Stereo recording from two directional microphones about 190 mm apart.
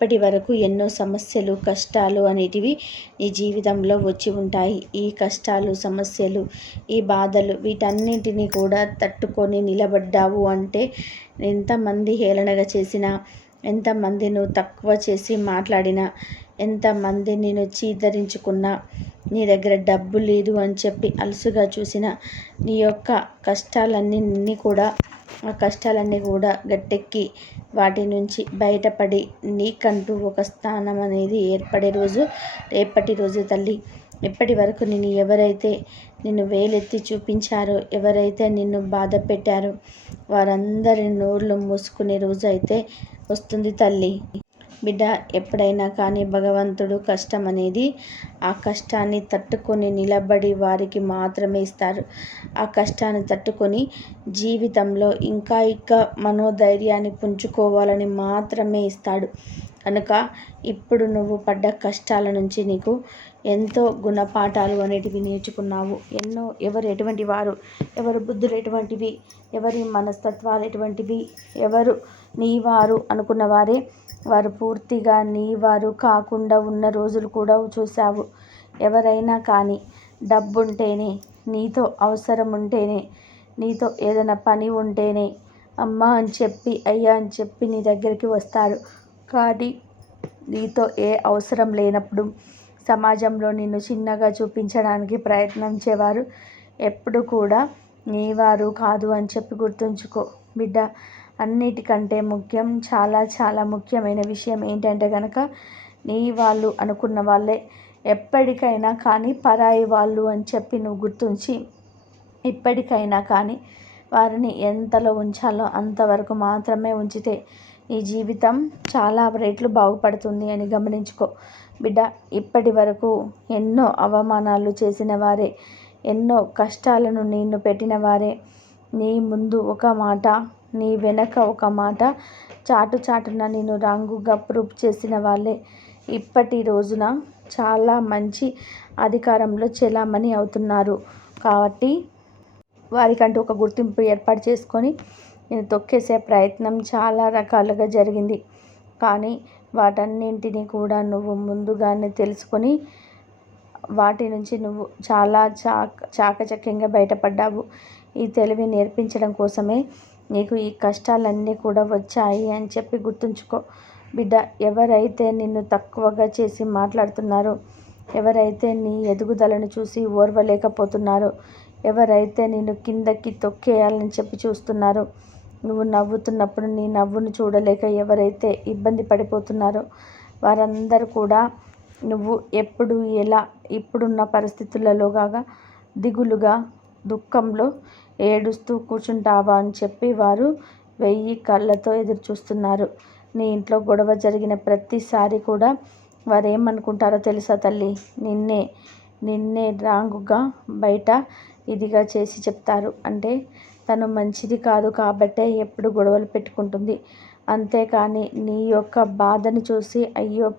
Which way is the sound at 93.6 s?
20° left (ahead or behind).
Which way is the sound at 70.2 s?
30° left (ahead or behind).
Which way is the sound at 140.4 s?
25° left (ahead or behind).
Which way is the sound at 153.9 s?
20° left (ahead or behind).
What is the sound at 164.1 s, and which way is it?
A woman's voice, 20° left (ahead or behind).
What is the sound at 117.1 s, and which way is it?
A woman's voice, 20° left (ahead or behind).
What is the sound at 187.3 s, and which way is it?
A woman's voice, 20° left (ahead or behind).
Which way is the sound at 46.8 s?
15° left (ahead or behind).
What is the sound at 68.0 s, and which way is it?
A woman's voice, 25° left (ahead or behind).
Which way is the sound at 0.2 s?
15° left (ahead or behind).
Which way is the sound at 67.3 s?
15° left (ahead or behind).